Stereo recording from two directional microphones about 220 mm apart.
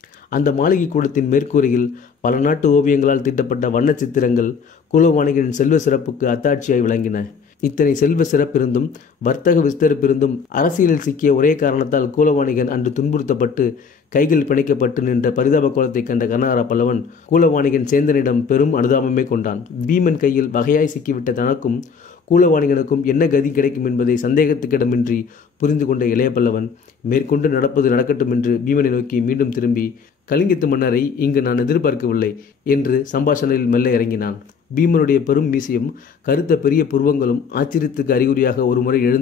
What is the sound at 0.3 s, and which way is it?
Speech, 35° left (ahead or behind).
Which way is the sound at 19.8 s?
35° left (ahead or behind).